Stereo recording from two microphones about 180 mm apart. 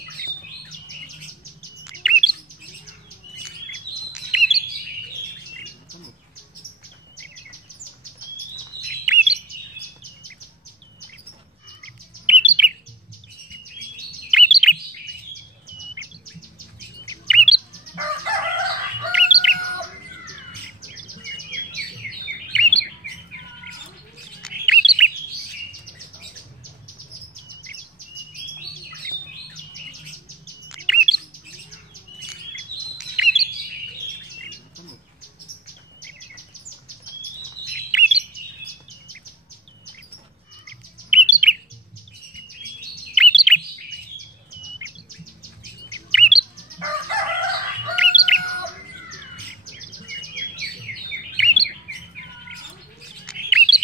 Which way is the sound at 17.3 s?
Centre (ahead or behind).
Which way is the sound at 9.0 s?
5° right (ahead or behind).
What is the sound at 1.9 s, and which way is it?
Chirp, centre (ahead or behind).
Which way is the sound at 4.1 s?
Centre (ahead or behind).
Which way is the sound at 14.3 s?
Centre (ahead or behind).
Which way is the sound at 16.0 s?
15° right (ahead or behind).